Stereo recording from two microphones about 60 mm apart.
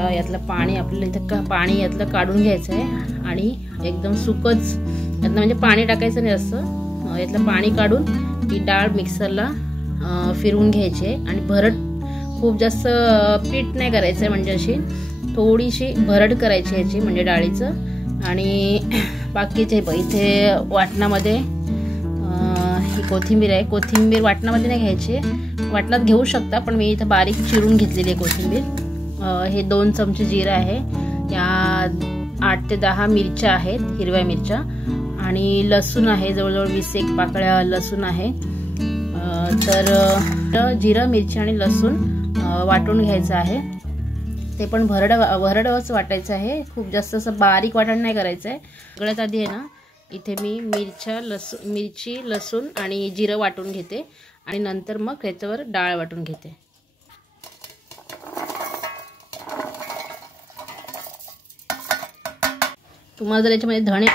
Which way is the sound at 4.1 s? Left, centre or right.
Centre.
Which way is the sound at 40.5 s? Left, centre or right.
Left.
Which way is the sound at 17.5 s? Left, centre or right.
Centre.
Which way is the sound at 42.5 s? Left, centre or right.
Left.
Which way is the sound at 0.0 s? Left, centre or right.
Centre.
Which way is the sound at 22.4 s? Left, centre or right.
Centre.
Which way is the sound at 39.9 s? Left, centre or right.
Left.